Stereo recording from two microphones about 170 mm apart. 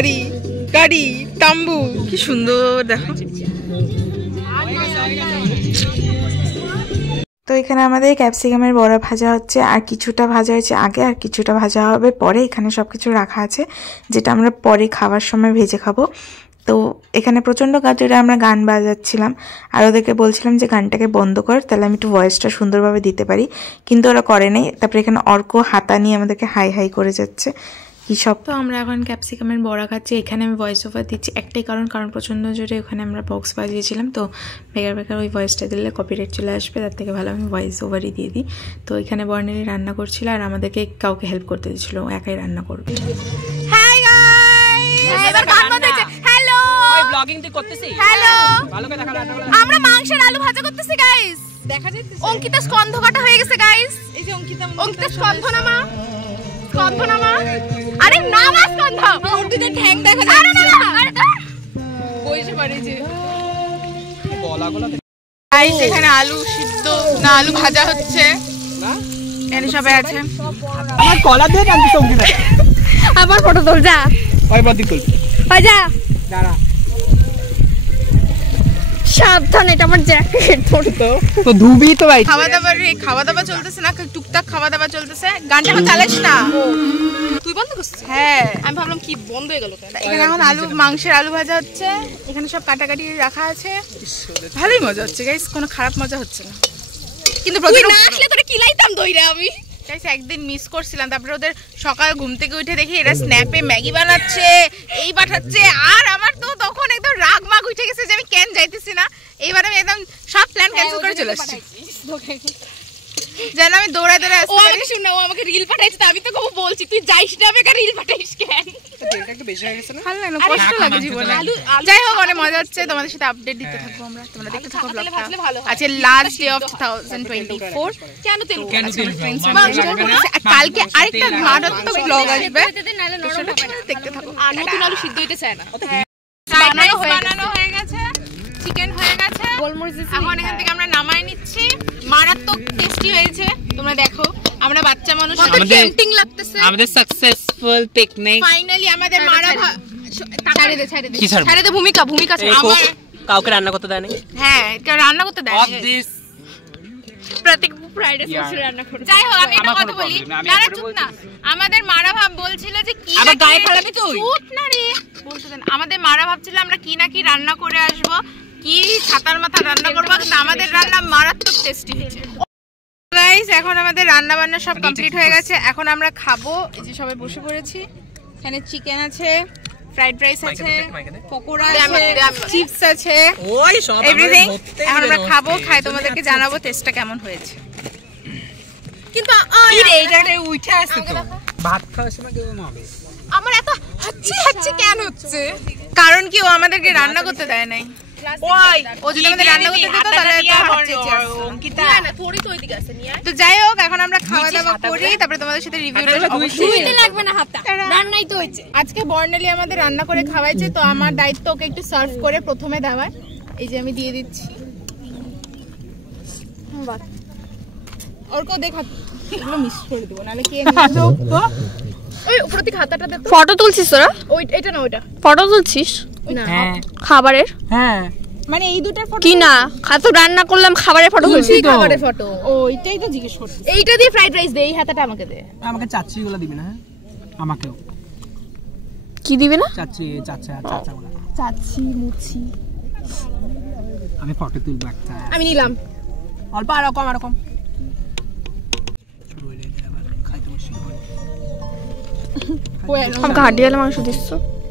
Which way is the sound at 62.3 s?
35° right (ahead or behind).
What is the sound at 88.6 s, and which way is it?
Speech, 35° left (ahead or behind).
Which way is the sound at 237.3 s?
10° left (ahead or behind).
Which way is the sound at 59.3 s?
30° right (ahead or behind).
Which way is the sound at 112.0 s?
30° left (ahead or behind).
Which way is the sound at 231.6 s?
70° left (ahead or behind).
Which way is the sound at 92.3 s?
20° right (ahead or behind).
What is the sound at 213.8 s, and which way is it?
Speech, 70° right (ahead or behind).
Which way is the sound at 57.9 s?
Centre (ahead or behind).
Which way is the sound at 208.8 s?
40° right (ahead or behind).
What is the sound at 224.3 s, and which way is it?
Speech, 55° left (ahead or behind).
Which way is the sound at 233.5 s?
60° left (ahead or behind).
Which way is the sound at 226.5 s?
10° left (ahead or behind).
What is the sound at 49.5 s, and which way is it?
Speech, 15° left (ahead or behind).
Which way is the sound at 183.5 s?
90° right.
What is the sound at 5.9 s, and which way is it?
Music, 90° left.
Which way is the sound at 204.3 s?
20° left (ahead or behind).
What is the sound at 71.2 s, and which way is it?
Speech, 30° left (ahead or behind).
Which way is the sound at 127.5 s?
50° left (ahead or behind).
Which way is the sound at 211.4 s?
45° right (ahead or behind).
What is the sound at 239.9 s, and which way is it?
Speech, 25° left (ahead or behind).